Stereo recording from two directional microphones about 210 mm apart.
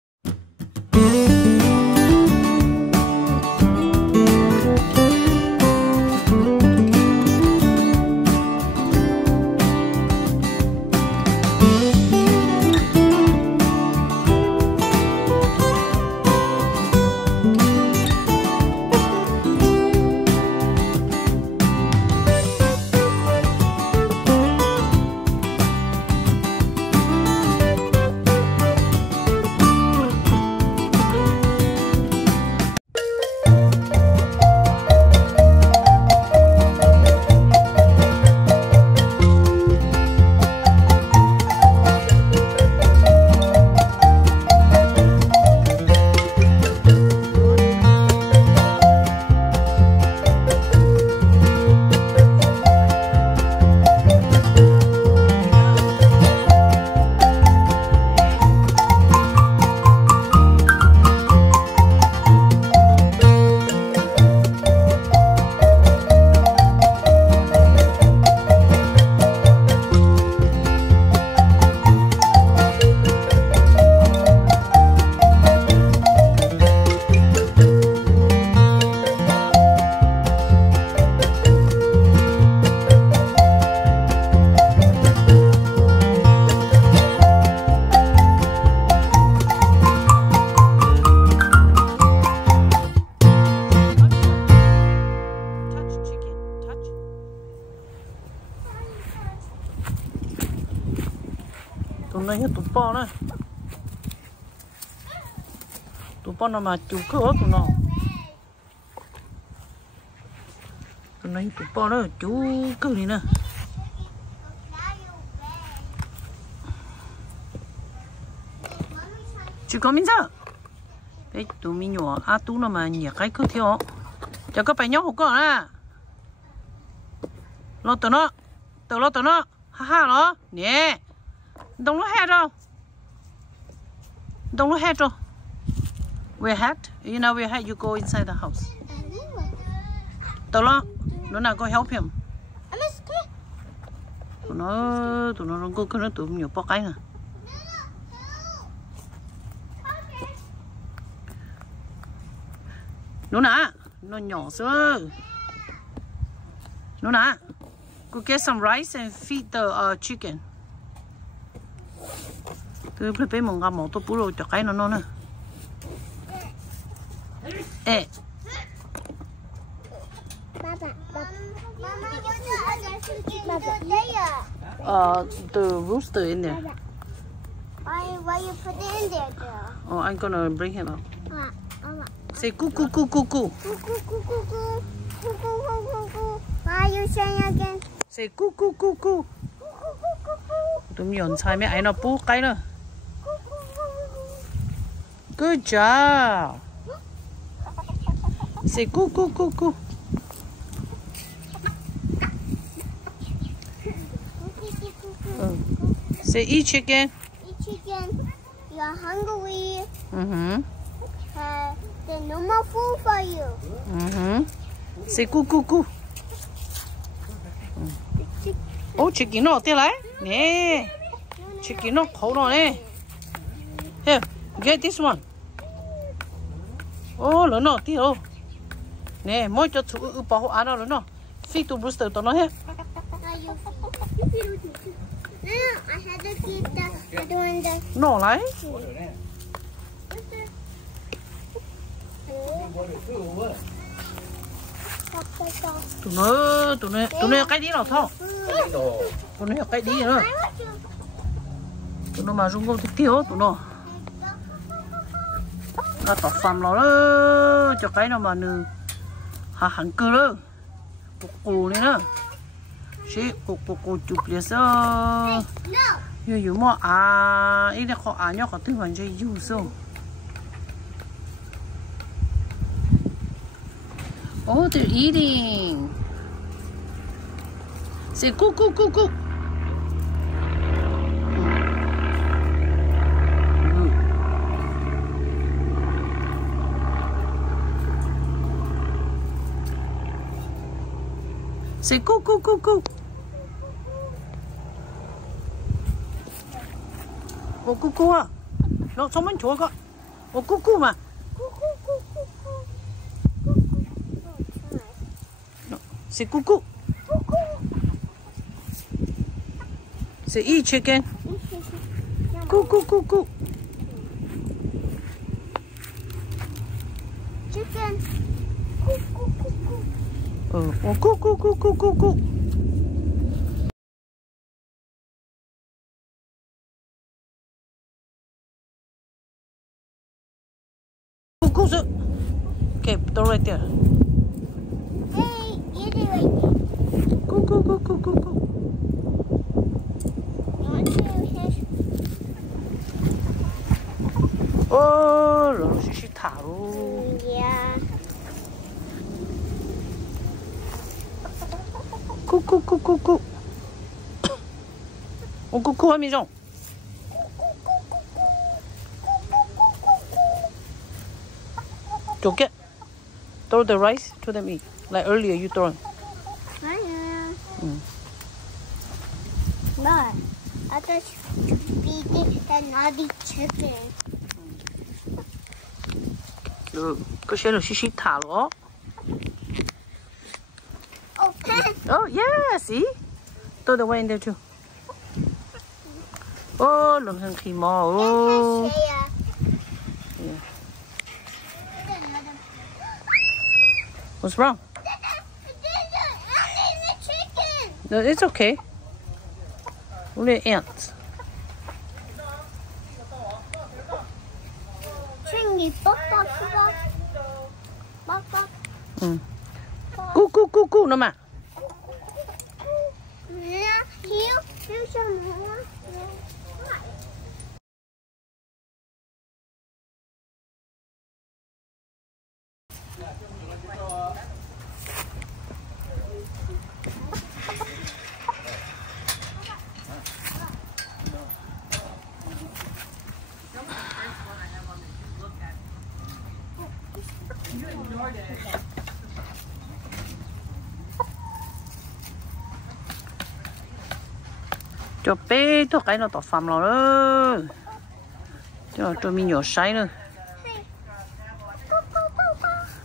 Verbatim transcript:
Tunay tupo na. Tupo na machuko tu no. Tunay tupo na chuko ni na. Chú có miếng sao? Đấy tụi mình nhỏ à tú nó mà nhẹ cái cứ theo. Cho có phải nhóc hộp con à. Lo tụi nó. Tụi lo tụi nó. Ha ha nó. Nè. Don't look at it. Don't look at it. Wear hat. You know wear hat. You go inside the house. Tolo, Luna, go help him. Nó, tụi nó go cái nó tụi nhiều bó cái nè. Luna, nó nhỏ xưa. Luna, go get some rice and feed the uh, chicken. Tôi phải bé mong gặp một tôi bù rồi cho cái nó nó nè. Ê. Uh, the rooster in there. Why? Why you put it in there, girl? Oh, I'm gonna bring him up. Say cuckoo, cuckoo, cuckoo. Cuckoo, cuckoo, cuckoo, cuckoo, cuckoo. Why are you saying again? Say cuckoo, cuckoo. Tụi mình xài mấy ấy nó bú cái nữa. Good job. Say cuckoo, cuckoo. Uh, say eat chicken. Eat chicken. You're hungry. Mm-hmm. Uh, there's no more food for you. Mm-hmm. Say cuckoo, cuckoo. Oh, chicken nó tới lại. Nè. Chicken nó khổ nó nè. Here, get this one. Oh, lớn nó tí oh. Nè, mỗi cho thú bảo hộ ăn nó lớn nó. Feed to rooster tao nó hết. No, I had to keep the, the one that... No, lại. tụi nó tụi nó tụi nó cái đi nào thao tụi nó cái đi nữa tụi nó mà dùng công thức thiếu tụi nó nó tọt phàm nó đó cho cái nào mà nư hà hẳn cơ đó cục cù này nữa chị cục cục cục chụp liền sao như như mà à ít là khó à nhóc có thứ hoàn chơi yêu sao oh they're eating say cook cook cook cook say cook cook cook cook ô cu cu à nó sống bánh chuối cơ ô cu cu mà c'est cu cu c'est eat chicken cu cu cu cu chicken ừ ô cu cu cu cu cu cu Cuckoo, okay, throw right there. Hey, eat it right there. Cuckoo, cuckoo, cuckoo. Oh, nó sẽ thả luôn. Yeah. Cuckoo, cuckoo, cuckoo. Oh, cuckoo, hay không? Go get, throw the rice to them eat. Like earlier you throw. Mm. No, I just feeding the naughty chicken. Good. Go share the shishi taro. Oh, pen. Oh yeah, see? Throw the one in there too. Oh, look at him. Oh. What's wrong? No, it's okay. Only ants. Mm. Coo coo coo coo no ma. Cho bé thuốc cái nó tỏ phẩm nó đó cho cho mình nhỏ say nữa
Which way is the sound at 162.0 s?
25° left (ahead or behind).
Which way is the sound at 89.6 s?
Centre (ahead or behind).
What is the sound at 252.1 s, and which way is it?
Speech, 5° left (ahead or behind).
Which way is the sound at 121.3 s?
5° left (ahead or behind).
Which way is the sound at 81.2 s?
Centre (ahead or behind).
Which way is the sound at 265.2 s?
55° left (ahead or behind).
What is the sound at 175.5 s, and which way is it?
A child's voice, 10° right (ahead or behind).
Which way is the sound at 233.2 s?
50° left (ahead or behind).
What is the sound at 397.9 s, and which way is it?
Speech, 5° left (ahead or behind).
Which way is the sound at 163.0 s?
5° left (ahead or behind).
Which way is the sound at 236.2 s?
50° left (ahead or behind).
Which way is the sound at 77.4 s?
Centre (ahead or behind).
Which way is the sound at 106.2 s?
Centre (ahead or behind).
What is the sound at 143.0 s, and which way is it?
Dog, 20° left (ahead or behind).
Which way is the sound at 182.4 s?
5° left (ahead or behind).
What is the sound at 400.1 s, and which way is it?
Speech, 5° left (ahead or behind).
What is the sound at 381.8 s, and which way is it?
Speech, 10° left (ahead or behind).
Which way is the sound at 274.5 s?
20° left (ahead or behind).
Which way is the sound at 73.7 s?
Centre (ahead or behind).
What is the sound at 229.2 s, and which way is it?
Speech, centre (ahead or behind).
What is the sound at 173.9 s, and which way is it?
A child's voice, 10° right (ahead or behind).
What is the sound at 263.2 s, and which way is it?
Speech, 5° left (ahead or behind).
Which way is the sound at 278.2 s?
20° left (ahead or behind).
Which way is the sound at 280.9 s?
Centre (ahead or behind).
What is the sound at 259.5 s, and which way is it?
Speech, 5° left (ahead or behind).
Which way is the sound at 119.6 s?
10° left (ahead or behind).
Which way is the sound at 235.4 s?
50° left (ahead or behind).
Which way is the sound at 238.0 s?
15° left (ahead or behind).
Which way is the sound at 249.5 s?
5° left (ahead or behind).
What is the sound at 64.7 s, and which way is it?
Music, centre (ahead or behind).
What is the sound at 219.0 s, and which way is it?
Speech, 5° left (ahead or behind).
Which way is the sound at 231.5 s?
5° right (ahead or behind).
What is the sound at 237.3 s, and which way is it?
A child's voice, 50° left (ahead or behind).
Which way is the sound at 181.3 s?
25° left (ahead or behind).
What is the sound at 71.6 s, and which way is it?
Music, centre (ahead or behind).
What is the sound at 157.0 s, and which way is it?
Speech, 10° left (ahead or behind).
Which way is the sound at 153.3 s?
5° left (ahead or behind).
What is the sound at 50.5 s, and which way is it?
Music, centre (ahead or behind).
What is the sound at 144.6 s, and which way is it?
Speech, 5° left (ahead or behind).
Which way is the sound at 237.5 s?
35° left (ahead or behind).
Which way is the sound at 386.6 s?
5° left (ahead or behind).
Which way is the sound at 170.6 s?
30° left (ahead or behind).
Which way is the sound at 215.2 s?
5° left (ahead or behind).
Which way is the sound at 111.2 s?
5° left (ahead or behind).